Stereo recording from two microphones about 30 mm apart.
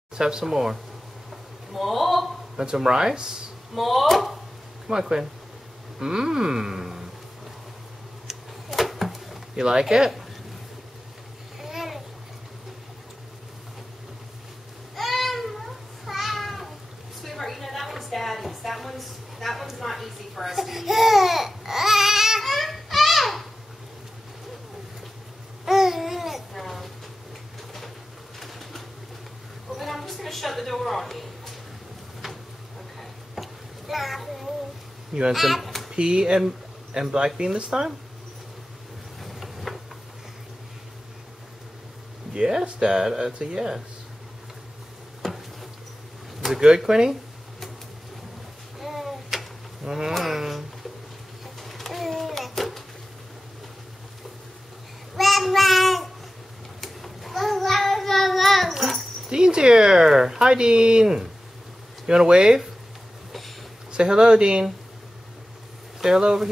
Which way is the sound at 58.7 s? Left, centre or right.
Centre.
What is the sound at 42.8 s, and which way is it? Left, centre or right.
Speech, centre.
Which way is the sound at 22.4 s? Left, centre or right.
Centre.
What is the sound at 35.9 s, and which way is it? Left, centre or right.
Speech, right.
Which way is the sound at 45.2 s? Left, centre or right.
Centre.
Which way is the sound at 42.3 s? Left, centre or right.
Right.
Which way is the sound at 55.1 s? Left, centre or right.
Centre.